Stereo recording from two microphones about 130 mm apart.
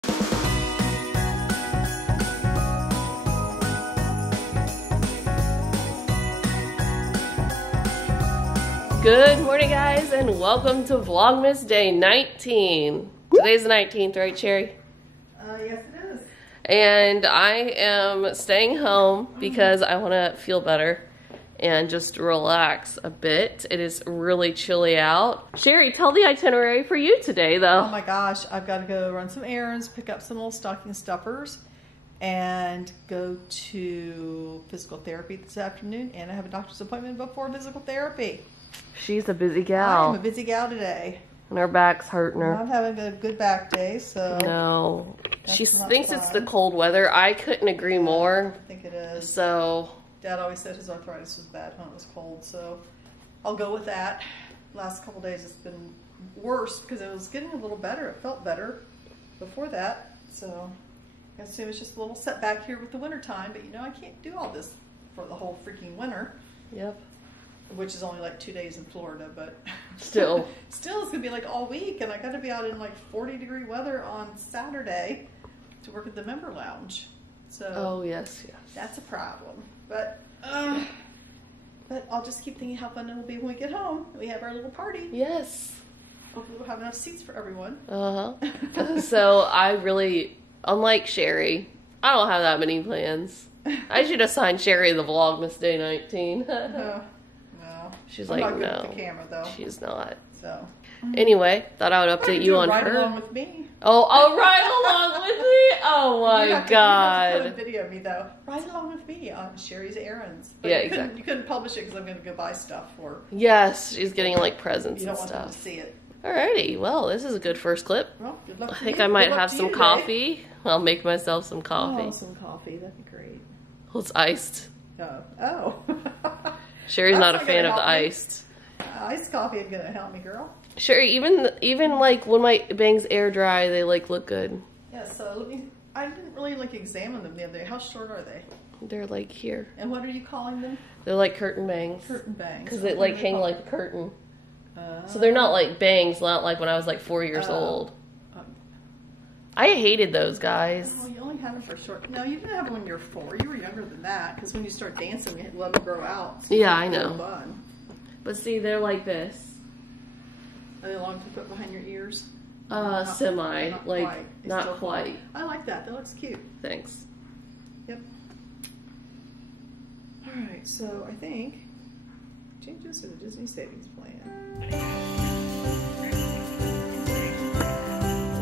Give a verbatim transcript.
Good morning, guys, and welcome to Vlogmas Day nineteen. Today's the nineteenth, right, Cherry? Uh, yes, it is. And I am staying home because I want to feel better and just relax a bit. It is really chilly out. Sherry, tell the itinerary for you today, though. Oh my gosh, I've got to go run some errands, pick up some little stocking stuffers, and go to physical therapy this afternoon. And I have a doctor's appointment before physical therapy. She's a busy gal. I'm a busy gal today. And her back's hurting her. I'm having a good back day, so. No. She thinks fun. It's the cold weather. I couldn't agree yeah, more. I think it is. So. Dad always said his arthritis was bad when it was cold, so I'll go with that. Last couple days it's been worse because it was getting a little better. It felt better before that, so I guess it was just a little setback here with the winter time, but you know I can't do all this for the whole freaking winter. Yep. Which is only like two days in Florida, but still, still it's gonna be like all week, and I got to be out in like forty degree weather on Saturday to work at the member lounge. So oh yes, yes, that's a problem. But uh, but I'll just keep thinking how fun it will be when we get home. We have our little party. Yes. Hopefully we'll have enough seats for everyone. Uh huh. So I really, unlike Sherry, I don't have that many plans. I should assign Sherry the Vlogmas Day nineteen. uh, She's I'm like, no, the camera, though. She's not. So, anyway, thought I would update you on ride her. Along with me. Oh, oh, ride along with me! Oh my you have to, God! You have to put a video of me though. Ride along with me on Sherry's errands. But yeah, you exactly. Couldn't, you couldn't publish it because I'm going to go buy stuff for. Yes, she's getting like presents and stuff. You don't want them to see it. Alrighty, well, this is a good first clip. Well, good luck. I think you. I might good have some coffee. Today. I'll make myself some coffee. Oh, some coffee. That'd be great. Well, it's iced. Oh. Oh. Sherry's not a fan of the iced. Uh, iced coffee is gonna help me, girl. Sherry, even even like when my bangs air dry, they like look good. Yeah, so let me. I didn't really like examine them the other day. How short are they? They're like here. And what are you calling them? They're like curtain bangs. Curtain bangs. Because they like hang like a curtain. Uh, so they're not like bangs, not like when I was like four years uh, old. Um, I hated those guys. Oh, you only had them for short. No, you didn't have them when you were four. You were younger than that. Because when you start dancing, you let them grow out. So yeah, I know. Fun. But see, they're like this. Are they long to put behind your ears? Uh, not, semi. Not like, quite. Not quite. I like that. That looks cute. Thanks. Yep. Alright, so I think changes to the Disney Savings Plan.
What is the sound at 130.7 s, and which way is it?
A woman's voice, 10° left (ahead or behind).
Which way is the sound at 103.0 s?
15° right (ahead or behind).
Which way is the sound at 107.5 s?
10° right (ahead or behind).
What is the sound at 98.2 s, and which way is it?
Speech, 5° right (ahead or behind).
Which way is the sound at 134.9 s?
15° right (ahead or behind).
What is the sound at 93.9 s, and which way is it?
Speech, centre (ahead or behind).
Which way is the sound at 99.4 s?
5° left (ahead or behind).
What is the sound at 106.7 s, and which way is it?
Speech, 10° left (ahead or behind).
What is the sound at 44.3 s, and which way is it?
A woman's voice, 15° left (ahead or behind).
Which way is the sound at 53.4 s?
10° right (ahead or behind).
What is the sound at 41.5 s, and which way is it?
A woman's voice, 10° left (ahead or behind).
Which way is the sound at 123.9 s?
Centre (ahead or behind).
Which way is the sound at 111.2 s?
10° right (ahead or behind).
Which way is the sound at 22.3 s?
10° left (ahead or behind).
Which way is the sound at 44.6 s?
20° left (ahead or behind).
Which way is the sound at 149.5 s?
10° left (ahead or behind).